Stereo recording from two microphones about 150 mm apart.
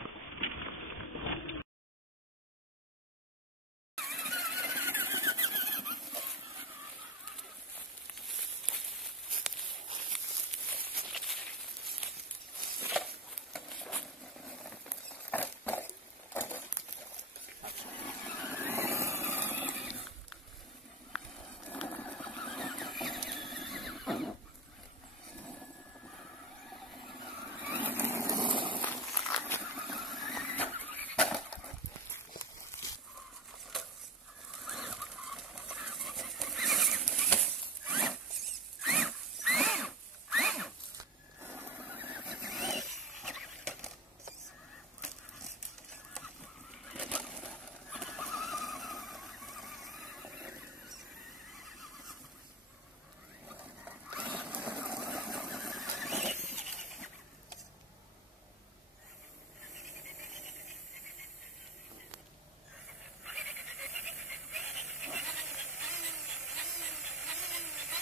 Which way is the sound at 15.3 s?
10° left (ahead or behind).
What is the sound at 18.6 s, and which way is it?
Vehicle, 15° right (ahead or behind).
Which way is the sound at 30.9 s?
10° left (ahead or behind).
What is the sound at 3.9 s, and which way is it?
Squeak, centre (ahead or behind).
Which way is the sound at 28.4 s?
35° right (ahead or behind).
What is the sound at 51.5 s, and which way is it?
Neigh, centre (ahead or behind).